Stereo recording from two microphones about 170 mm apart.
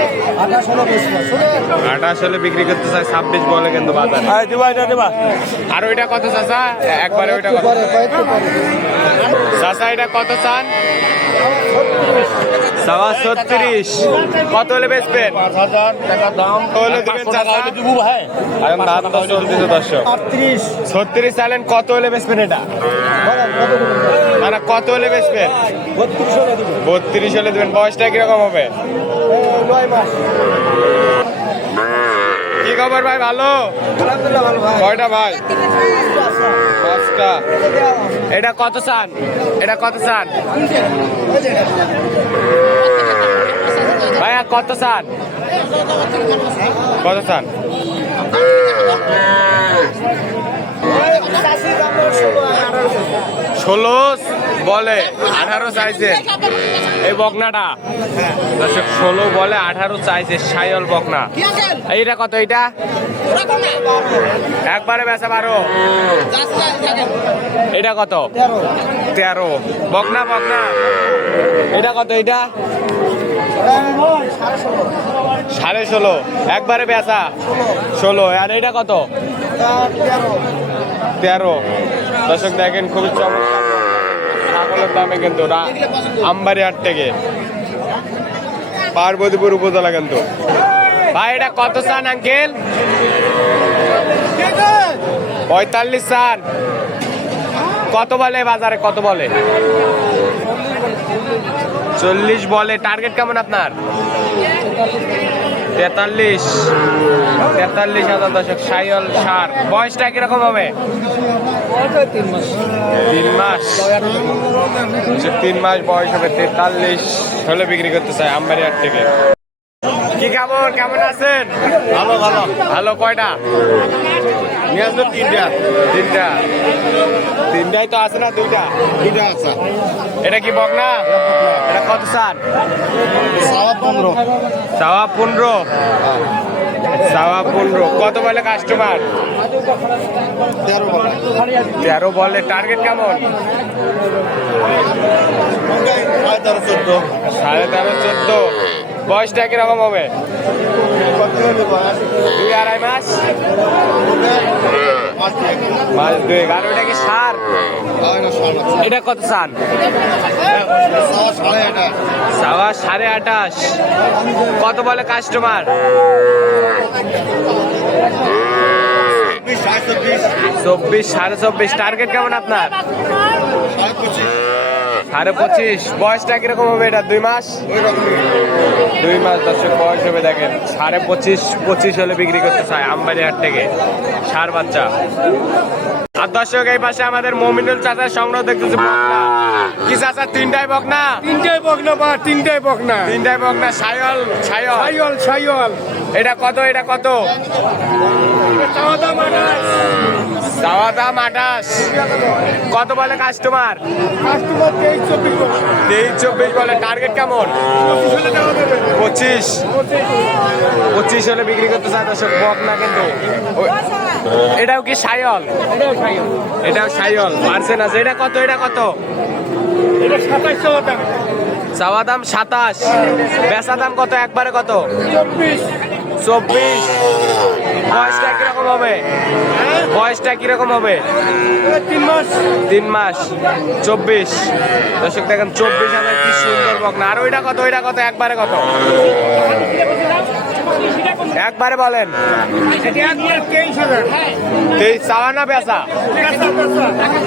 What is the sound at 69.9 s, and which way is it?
A man's voice, 5° left (ahead or behind).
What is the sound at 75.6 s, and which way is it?
A man's voice, centre (ahead or behind).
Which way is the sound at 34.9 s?
Centre (ahead or behind).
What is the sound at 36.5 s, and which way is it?
Speech, 25° right (ahead or behind).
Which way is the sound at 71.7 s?
30° left (ahead or behind).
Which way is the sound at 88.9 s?
Centre (ahead or behind).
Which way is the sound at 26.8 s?
Centre (ahead or behind).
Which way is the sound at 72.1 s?
40° left (ahead or behind).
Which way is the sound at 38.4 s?
20° left (ahead or behind).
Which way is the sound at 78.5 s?
35° left (ahead or behind).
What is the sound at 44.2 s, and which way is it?
Speech, 15° left (ahead or behind).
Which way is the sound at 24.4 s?
Centre (ahead or behind).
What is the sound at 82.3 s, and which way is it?
Cattle, 10° right (ahead or behind).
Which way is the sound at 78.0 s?
15° left (ahead or behind).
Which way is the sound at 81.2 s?
5° right (ahead or behind).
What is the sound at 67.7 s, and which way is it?
A man's voice, 30° left (ahead or behind).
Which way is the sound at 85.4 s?
5° right (ahead or behind).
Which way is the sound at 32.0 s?
10° left (ahead or behind).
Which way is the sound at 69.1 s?
15° left (ahead or behind).